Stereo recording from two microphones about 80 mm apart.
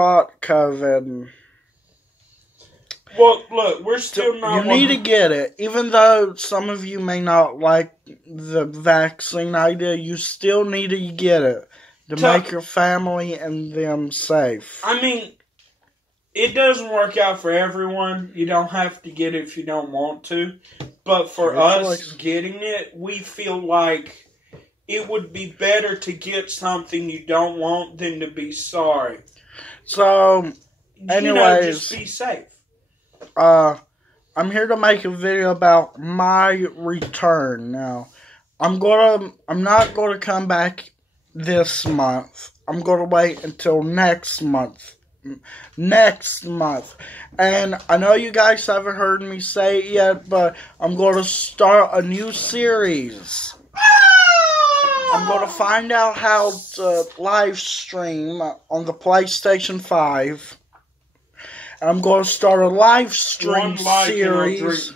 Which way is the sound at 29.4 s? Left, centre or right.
Centre.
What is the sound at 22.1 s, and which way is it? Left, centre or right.
Speech, centre.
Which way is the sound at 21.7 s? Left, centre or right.
Centre.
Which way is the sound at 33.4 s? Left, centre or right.
Centre.